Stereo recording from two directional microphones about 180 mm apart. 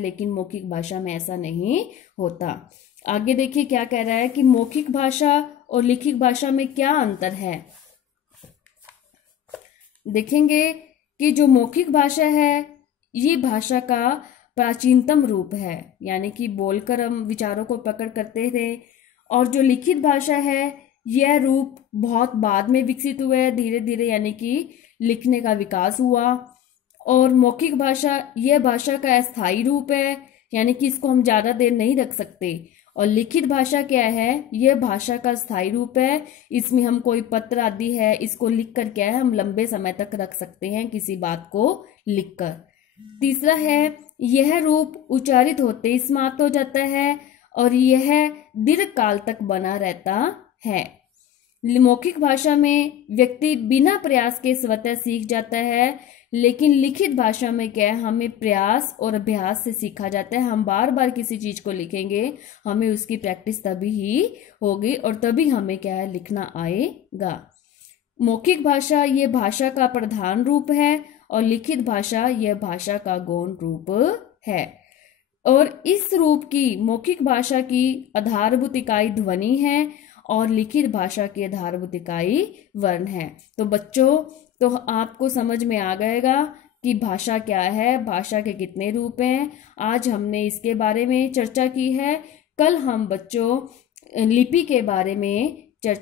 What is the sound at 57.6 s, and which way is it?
A woman's voice, 45° left (ahead or behind).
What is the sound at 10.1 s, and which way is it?
A woman's voice, 45° left (ahead or behind).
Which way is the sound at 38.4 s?
45° left (ahead or behind).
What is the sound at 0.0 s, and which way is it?
Speech, 40° left (ahead or behind).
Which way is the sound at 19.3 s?
45° left (ahead or behind).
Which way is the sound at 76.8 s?
45° left (ahead or behind).